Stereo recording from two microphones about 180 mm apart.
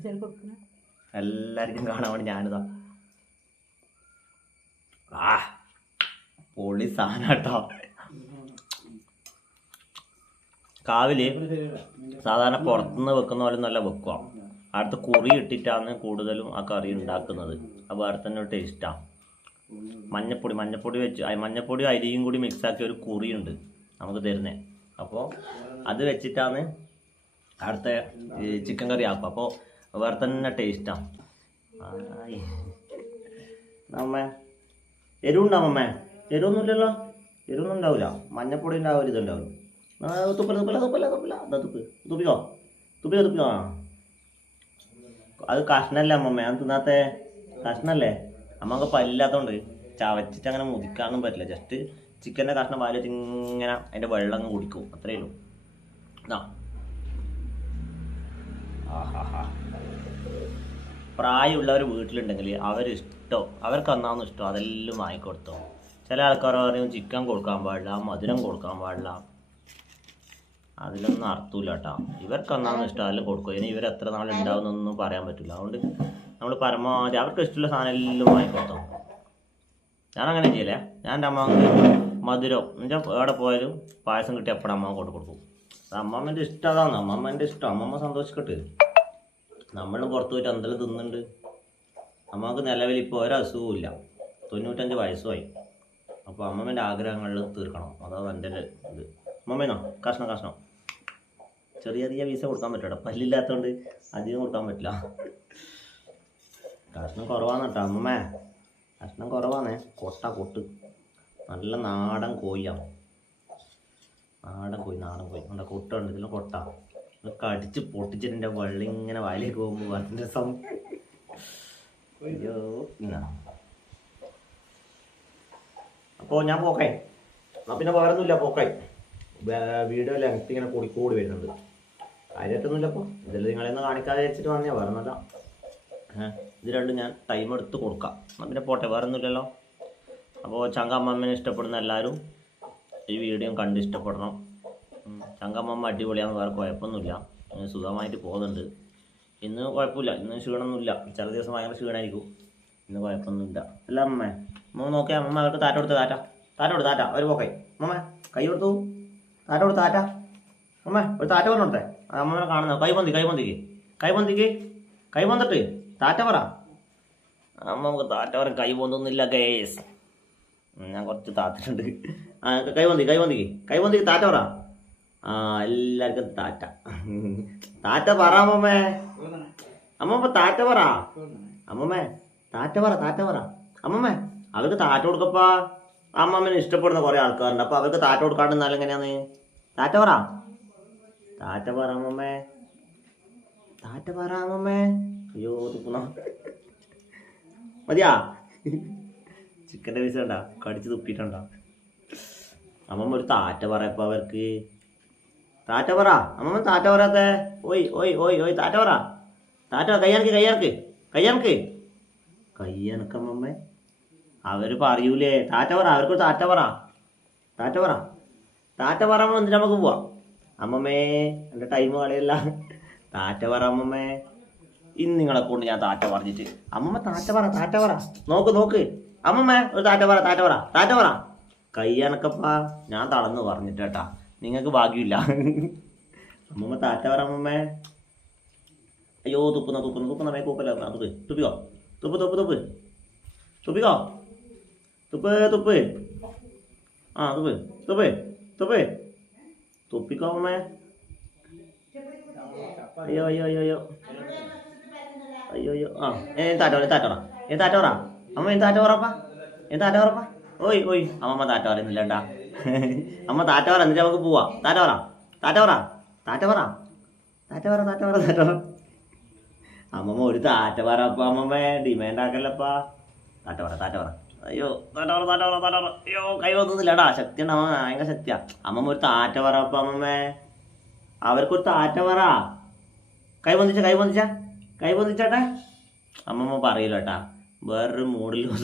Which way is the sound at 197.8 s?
5° left (ahead or behind).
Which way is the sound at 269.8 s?
5° left (ahead or behind).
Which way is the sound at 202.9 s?
10° left (ahead or behind).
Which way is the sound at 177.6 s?
10° left (ahead or behind).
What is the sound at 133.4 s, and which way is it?
Speech, 5° left (ahead or behind).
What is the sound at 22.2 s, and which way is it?
A man's voice, 10° left (ahead or behind).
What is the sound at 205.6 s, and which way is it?
A man's voice, 10° left (ahead or behind).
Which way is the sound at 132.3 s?
5° left (ahead or behind).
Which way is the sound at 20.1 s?
10° left (ahead or behind).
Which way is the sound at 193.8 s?
5° left (ahead or behind).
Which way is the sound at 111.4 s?
10° left (ahead or behind).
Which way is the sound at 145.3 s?
5° left (ahead or behind).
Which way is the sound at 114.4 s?
5° left (ahead or behind).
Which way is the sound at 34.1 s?
5° left (ahead or behind).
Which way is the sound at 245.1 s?
5° left (ahead or behind).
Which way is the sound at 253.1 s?
10° left (ahead or behind).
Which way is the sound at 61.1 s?
10° left (ahead or behind).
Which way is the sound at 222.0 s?
5° left (ahead or behind).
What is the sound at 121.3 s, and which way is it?
Vehicle, 10° left (ahead or behind).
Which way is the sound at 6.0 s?
10° left (ahead or behind).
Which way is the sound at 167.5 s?
10° left (ahead or behind).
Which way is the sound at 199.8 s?
10° left (ahead or behind).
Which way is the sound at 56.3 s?
5° left (ahead or behind).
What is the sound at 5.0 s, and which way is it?
Speech, 10° left (ahead or behind).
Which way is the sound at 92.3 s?
5° left (ahead or behind).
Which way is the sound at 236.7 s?
5° left (ahead or behind).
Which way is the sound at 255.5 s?
Centre (ahead or behind).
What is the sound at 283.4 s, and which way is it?
A man's voice, 10° left (ahead or behind).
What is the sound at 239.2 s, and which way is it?
Speech, 5° left (ahead or behind).